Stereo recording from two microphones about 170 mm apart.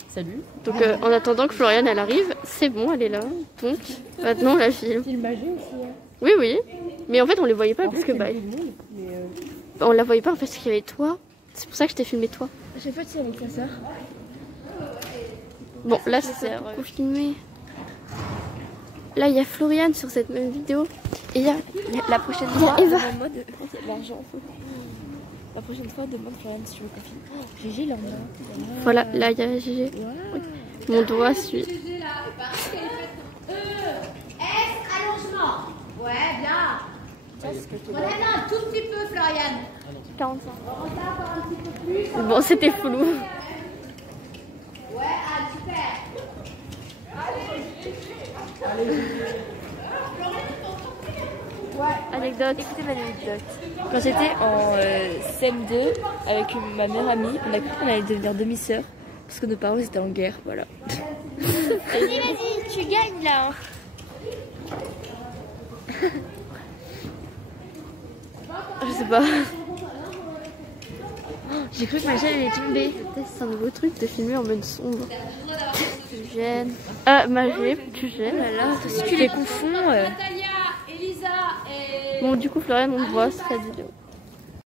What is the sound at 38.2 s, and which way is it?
A woman's voice, 65° left (ahead or behind).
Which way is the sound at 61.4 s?
25° left (ahead or behind).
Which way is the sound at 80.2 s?
30° left (ahead or behind).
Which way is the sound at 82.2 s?
5° left (ahead or behind).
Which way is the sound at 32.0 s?
60° left (ahead or behind).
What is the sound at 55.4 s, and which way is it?
A woman's voice, 30° left (ahead or behind).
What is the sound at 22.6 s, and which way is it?
Speech, 25° left (ahead or behind).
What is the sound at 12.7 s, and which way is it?
A woman's voice, 65° left (ahead or behind).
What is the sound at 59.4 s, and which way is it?
Speech, 60° left (ahead or behind).